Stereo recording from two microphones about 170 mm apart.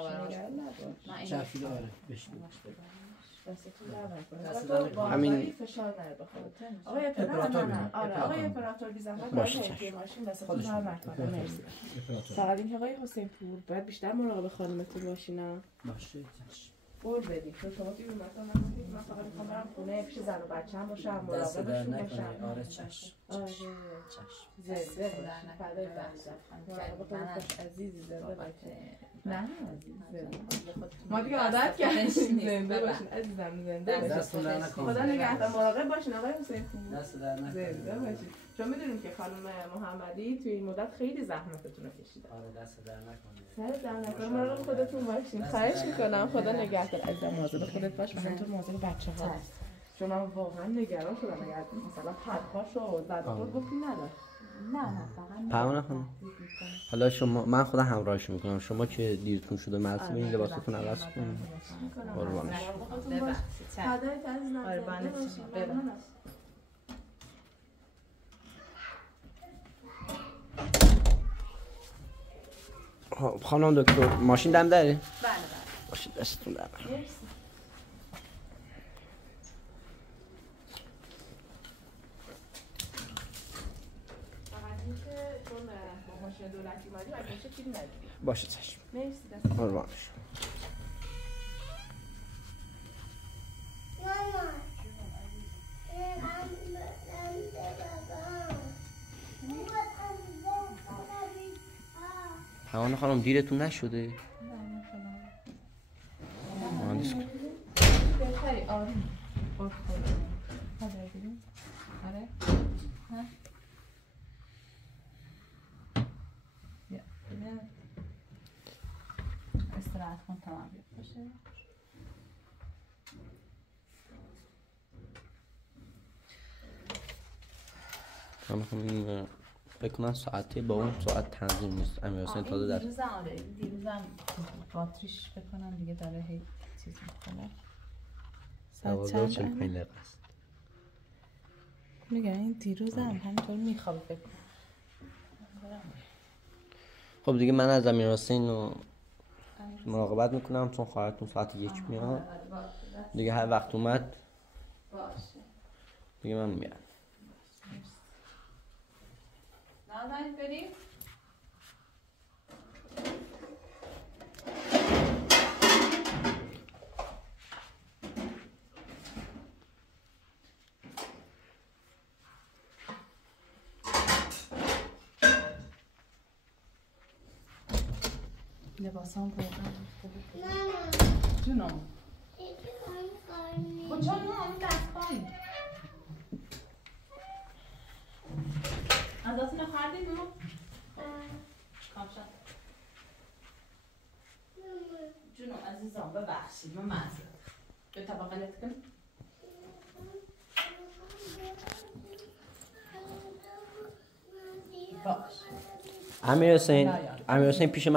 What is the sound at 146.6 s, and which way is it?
Speech, centre (ahead or behind).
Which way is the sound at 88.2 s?
15° left (ahead or behind).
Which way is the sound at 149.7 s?
15° left (ahead or behind).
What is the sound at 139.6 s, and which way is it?
Speech, 5° left (ahead or behind).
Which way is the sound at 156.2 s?
10° left (ahead or behind).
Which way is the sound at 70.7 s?
Centre (ahead or behind).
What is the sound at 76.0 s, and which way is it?
Speech, centre (ahead or behind).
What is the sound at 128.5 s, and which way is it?
Speech, 5° left (ahead or behind).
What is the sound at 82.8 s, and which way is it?
Typewriter, 5° left (ahead or behind).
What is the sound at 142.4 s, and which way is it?
Speech, 60° right (ahead or behind).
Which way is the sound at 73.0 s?
5° left (ahead or behind).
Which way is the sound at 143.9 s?
20° right (ahead or behind).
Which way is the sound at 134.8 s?
15° right (ahead or behind).